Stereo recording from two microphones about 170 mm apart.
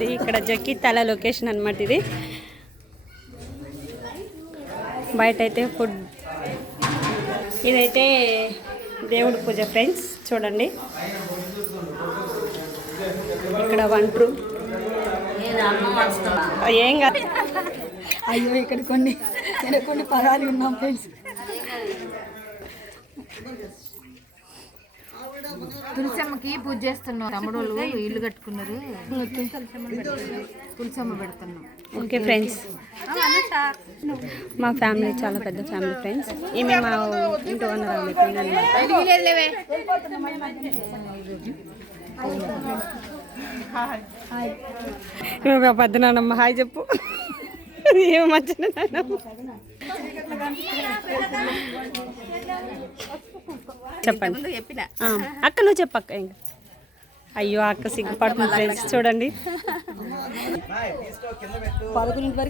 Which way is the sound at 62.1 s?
50° left (ahead or behind).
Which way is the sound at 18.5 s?
45° left (ahead or behind).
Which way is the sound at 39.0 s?
65° right (ahead or behind).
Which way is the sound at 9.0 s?
10° right (ahead or behind).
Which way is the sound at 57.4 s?
Centre (ahead or behind).